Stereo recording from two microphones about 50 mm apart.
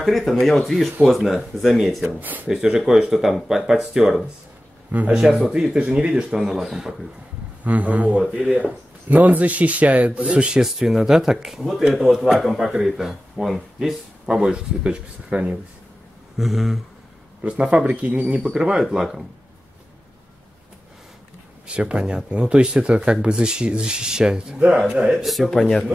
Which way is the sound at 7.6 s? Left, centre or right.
Right.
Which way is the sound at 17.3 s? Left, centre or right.
Right.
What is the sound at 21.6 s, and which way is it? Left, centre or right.
Speech, right.